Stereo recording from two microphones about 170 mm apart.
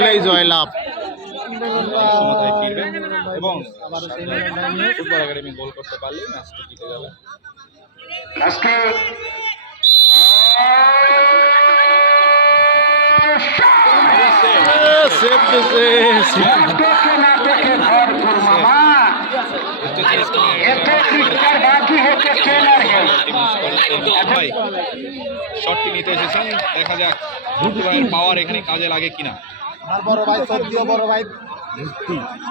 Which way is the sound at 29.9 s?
45° right (ahead or behind).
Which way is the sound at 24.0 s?
70° left (ahead or behind).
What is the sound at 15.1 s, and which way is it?
A man's voice, 70° left (ahead or behind).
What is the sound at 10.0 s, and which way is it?
Moo, 60° left (ahead or behind).